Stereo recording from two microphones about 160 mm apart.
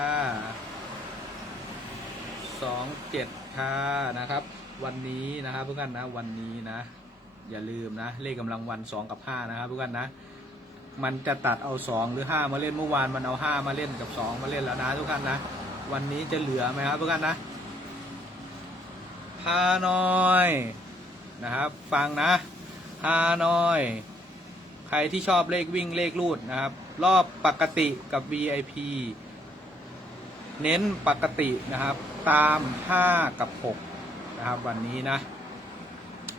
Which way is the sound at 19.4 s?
5° right (ahead or behind).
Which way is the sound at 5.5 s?
10° right (ahead or behind).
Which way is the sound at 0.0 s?
10° right (ahead or behind).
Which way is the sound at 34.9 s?
5° right (ahead or behind).